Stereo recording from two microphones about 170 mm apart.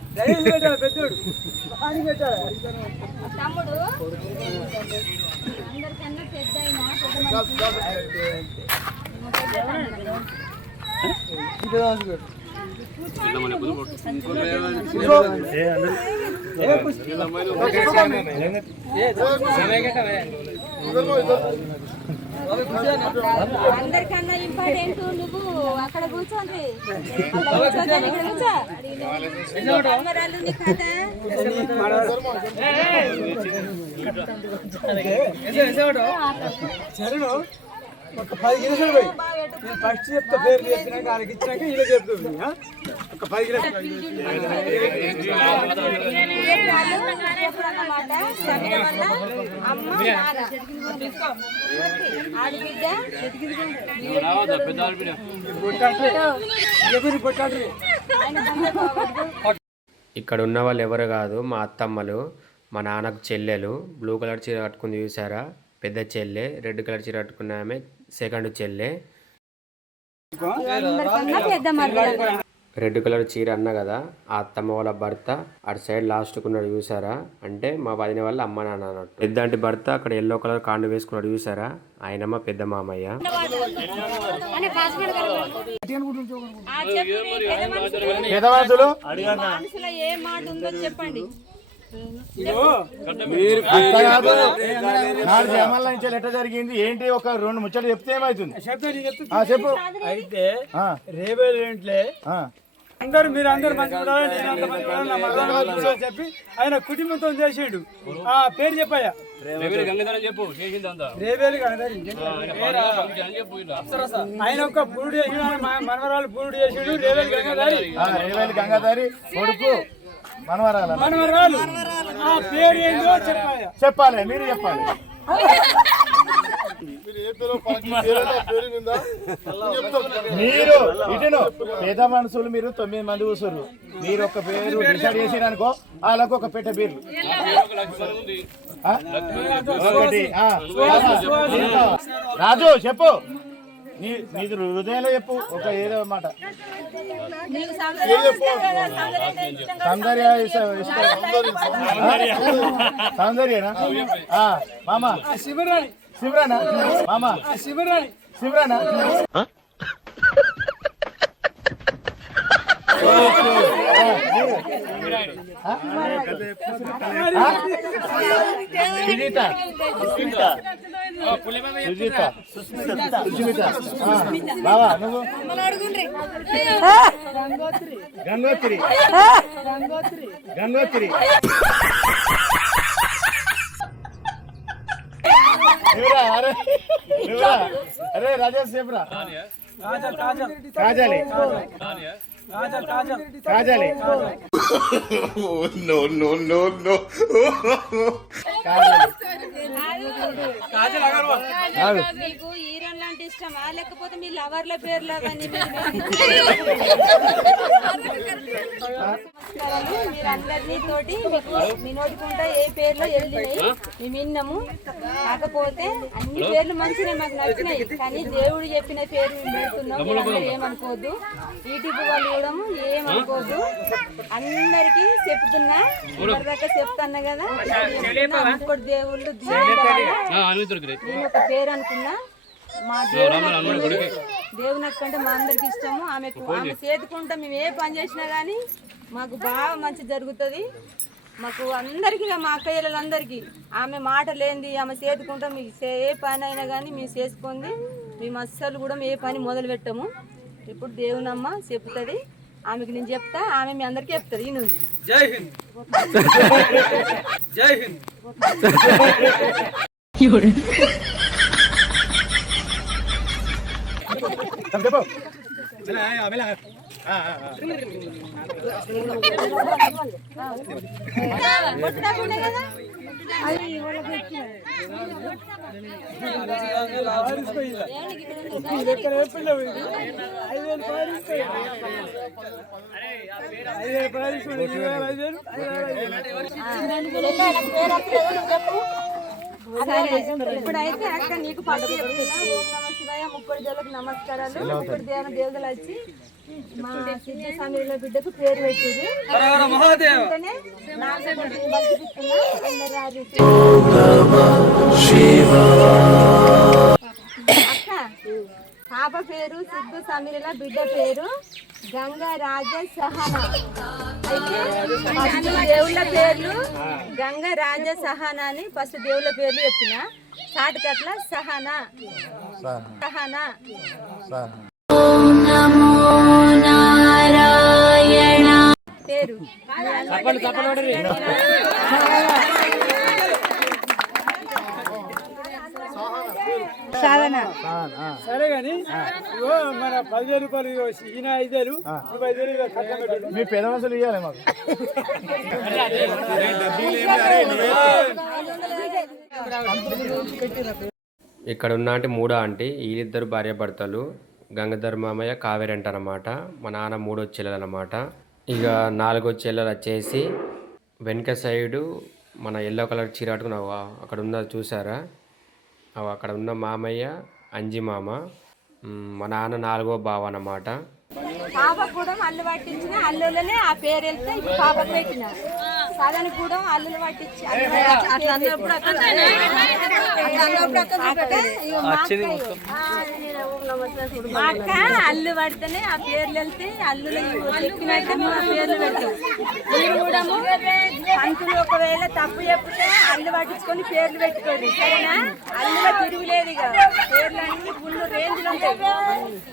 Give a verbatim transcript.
పెద్దోడు తమ్ముడు అందరికన్నా పెద్ద అందరికన్నా ఇంపార్టెంట్ నువ్వు అక్కడ కూర్చోండి ఒక పది గిన్నెలు పోయి నేను ఫస్ట్ చెప్తా పేరు చెప్పినాక వాళ్ళకి ఇచ్చినాక ఇలా చెప్తుంది ఒక పది ఇక్కడ ఉన్న వాళ్ళు ఎవరు కాదు, మా అత్తమ్మలు, మా నాన్నకు చెల్లెలు. బ్లూ కలర్ చీర కట్టుకుంది చూసారా, పెద్ద చెల్లె. రెడ్ కలర్ చీర కట్టుకున్న ఆమె సెకండ్ చెల్లె. రెడ్ కలర్ చీర అన్న కదా, ఆ అత్తమ్మ వాళ్ళ భర్త అటు సైడ్ లాస్ట్కు ఉన్నాడు చూసారా, అంటే మా వదిన వాళ్ళ అమ్మ నాన్న అన్నట్టు. పెద్దంటి భర్త అక్కడ ఎల్లో కలర్ కాండు వేసుకున్నాడు చూసారా, ఆయనమ్మ పెద్ద మామయ్య. చెప్పండి ఎట్లా జరిగింది ఏంటి, ఒక రెండు ముచ్చట్లు చెప్తే ఏమవుతుంది చెప్పు. అయితే రేవేలు ఏంట్లే అందరు మీరు అందరు మంచి చెప్పి ఆయన కుటుంబంతో చేసాడు. ఆ పేరు చెప్పాయా, ఆయన ఒక పూరుడు చేసాడు, మనవరాలు పూరుడు చేసాడు. రేవేలు గంగాధారి రేవేలు గంగాధారి కొడుకు మనవరాలు మనవరాలు ఆ పేరు ఏంటో చెప్పాలి చెప్పాలి మీరు చెప్పాలి. మీరు ఇటును పేద మనుషులు మీరు తొమ్మిది మంది కూర్చోరు, మీరు ఒక పేరు డిసైడ్ చేసిరనుకో వాళ్ళకు ఒక పెట్ట పేర్లు ఒకటి. రాజు చెప్పు, నీది హృదయంలో చెప్పు ఒక ఏదో మాట. సౌందర్య సౌందర్యనా మామ శివరాణి శివరానా మామ శివరాణి శివరానా బావా నువ్వు గంగోత్రి గంగోత్రి అరే అరే రాజేష్ చెప్పరా. కాజాలి కాజాలి no no no no Kajal Agarwal. మీ లవర్ల పేర్లు అవన్నీ మీరందరినీ తోటి మీ నోటికుంటా ఏ పేర్లో వెళ్ళినాయి మేము విన్నాము. కాకపోతే అన్ని పేర్లు మంచిగా మాకు నచ్చినాయి, కానీ దేవుడు చెప్పిన పేరు మేము పెడుతున్నాం. మీరందరూ ఏమనుకోవద్దు, యూట్యూబ్ వాళ్ళు కూడా ఏమనుకోవద్దు. అందరికి చెప్తున్నా, దాకా చెప్తాను కదా. ఇంకోటి దేవుళ్ళు నేను ఒక పేరు అనుకున్నా. మా దేవుడు దేవుని కంటే మా అందరికి ఇష్టము. ఆమెకు ఆమె చేతుకుంటా మేము ఏ పని చేసినా కానీ మాకు బాగా మంచి జరుగుతుంది. మాకు అందరికీ మా అక్కయ్యలందరికీ ఆమె మాట లేనిది, ఆమె చేతుకుంటా మీకు ఏ పని అయినా కానీ మేము చేసుకుంది. మేము అస్సలు కూడా ఏ పని మొదలు పెట్టాము. ఇప్పుడు దేవునమ్మ చెప్తుంది, ఆమెకు నేను చెప్తా, ఆమె మీ అందరికీ చెప్తుంది. ఈ నుంచి జై హింద్ జై హింద్. ఇప్పుడైతే అక్క నీకు పట్టు శివయ్య ముక్కడి జోళ్ళకి నమస్కారాలు. ముక్కడి దేవన దేవతలు వచ్చి మా సిద్ధ స్వామిల బిడ్డకు పేరు పెట్టింది. అక్క పాప పేరు సిద్ధ స్వామిల బిడ్డ పేరు గంగా రాజ సహన. అయితే ఫస్ట్ దేవుళ్ళ పేర్లు గంగా రాజ సహన అని ఫస్ట్ దేవుళ్ళ పేర్లు చెప్పిన. షార్ట్ కట్ల సహన సహన. పేరు సరే గాని మన పదివేల రూపాయలు ఈయన ఐదేలు మీ పెద్ద మనుషులు ఇవ్వాలి మాకు. ఇక్కడ ఉన్న అంటే మూడో ఆంటీ, వీళ్ళిద్దరు భార్య భర్తలు, గంగాధర్ మామయ్య కావేరి అంటారన్నమాట. మా నాన్న మూడో చెల్లెలు అన్నమాట. ఇక నాలుగో చెల్లెలు వచ్చేసి వెనక సైడు మన ఎల్లో కలర్ చీర కట్టుకున్నావా అక్కడ ఉన్నది చూసారా, అవి అక్కడ ఉన్న మామయ్య అంజి మామ. మా నాన్న నాలుగో బావ అన్నమాట. పాపకు కూడా అల్లు పట్టించిన అల్లులనే ఆ పేరు వెళ్తే ఇప్పుడు పాపకు పెట్టిన సాధారణ కూడా అల్లులు పట్టించి మా అక్క అల్లు పడితేనే ఆ పేర్లు వెళ్తే అల్లులు చెప్పినట్టు మా పేర్లు పెడతాం. మీరు కూడా పంతులు ఒకవేళ తప్పు చెప్తే అల్లు పట్టించుకొని పేర్లు పెట్టుకోండి, సరేనా? అల్లులో తిరుగులేదు, ఇక పేర్లు అన్ని ఫుల్ రేంజ్లు ఉంటాయి.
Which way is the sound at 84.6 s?
50° left (ahead or behind).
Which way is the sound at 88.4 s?
15° right (ahead or behind).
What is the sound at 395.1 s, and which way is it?
Speech, 10° left (ahead or behind).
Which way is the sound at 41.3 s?
30° left (ahead or behind).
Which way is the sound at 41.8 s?
20° left (ahead or behind).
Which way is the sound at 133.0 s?
10° left (ahead or behind).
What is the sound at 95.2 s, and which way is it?
A man's voice, 40° right (ahead or behind).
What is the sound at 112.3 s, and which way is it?
A man's voice, 55° left (ahead or behind).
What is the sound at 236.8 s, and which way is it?
A woman's voice, 20° left (ahead or behind).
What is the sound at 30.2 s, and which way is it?
Speech, 90° left.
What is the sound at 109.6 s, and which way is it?
A man's voice, 50° left (ahead or behind).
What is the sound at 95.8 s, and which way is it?
Speech, 20° right (ahead or behind).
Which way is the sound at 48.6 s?
75° left (ahead or behind).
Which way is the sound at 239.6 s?
15° right (ahead or behind).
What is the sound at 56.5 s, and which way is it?
Speech, 35° left (ahead or behind).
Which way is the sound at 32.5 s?
40° left (ahead or behind).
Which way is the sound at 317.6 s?
15° left (ahead or behind).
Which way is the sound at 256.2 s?
10° right (ahead or behind).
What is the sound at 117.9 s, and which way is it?
Speech, 5° right (ahead or behind).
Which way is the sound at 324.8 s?
Centre (ahead or behind).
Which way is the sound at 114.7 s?
5° left (ahead or behind).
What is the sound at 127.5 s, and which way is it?
A man's voice, 15° left (ahead or behind).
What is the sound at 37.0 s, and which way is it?
Speech, 15° left (ahead or behind).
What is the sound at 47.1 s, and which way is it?
Chatter, 75° left (ahead or behind).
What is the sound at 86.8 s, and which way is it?
Speech, 50° left (ahead or behind).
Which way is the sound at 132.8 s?
Centre (ahead or behind).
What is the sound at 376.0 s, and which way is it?
A man's voice, 25° left (ahead or behind).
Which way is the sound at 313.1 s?
Centre (ahead or behind).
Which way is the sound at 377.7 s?
35° left (ahead or behind).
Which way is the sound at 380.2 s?
45° left (ahead or behind).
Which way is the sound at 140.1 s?
60° right (ahead or behind).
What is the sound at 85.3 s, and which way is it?
Speech, 30° left (ahead or behind).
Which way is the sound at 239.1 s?
25° left (ahead or behind).